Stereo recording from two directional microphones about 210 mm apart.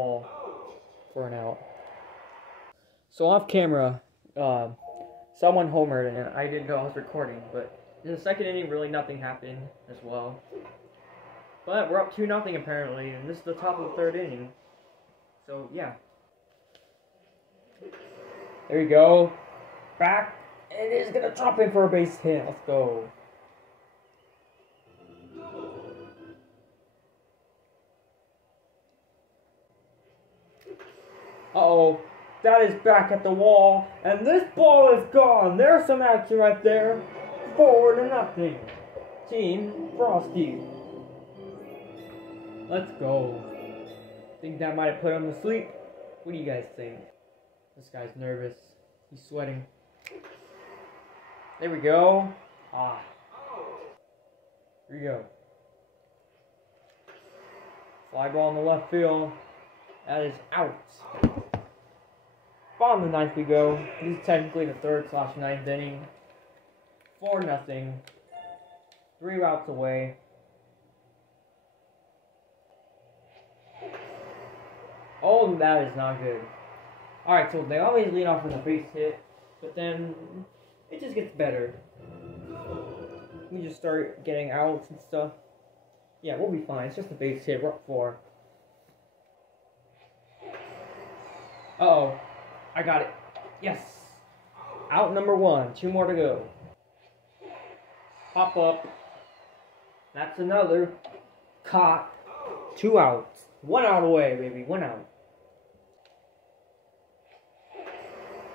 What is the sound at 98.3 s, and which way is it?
Speech, 35° right (ahead or behind).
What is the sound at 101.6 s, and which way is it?
Speech, 25° right (ahead or behind).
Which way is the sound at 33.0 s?
25° right (ahead or behind).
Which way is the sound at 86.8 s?
20° right (ahead or behind).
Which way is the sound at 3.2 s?
25° right (ahead or behind).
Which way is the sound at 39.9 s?
10° right (ahead or behind).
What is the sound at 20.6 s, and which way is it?
Speech, 10° right (ahead or behind).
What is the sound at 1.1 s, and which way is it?
Speech, 20° right (ahead or behind).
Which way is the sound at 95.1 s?
15° right (ahead or behind).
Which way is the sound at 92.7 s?
35° right (ahead or behind).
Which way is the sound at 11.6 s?
20° right (ahead or behind).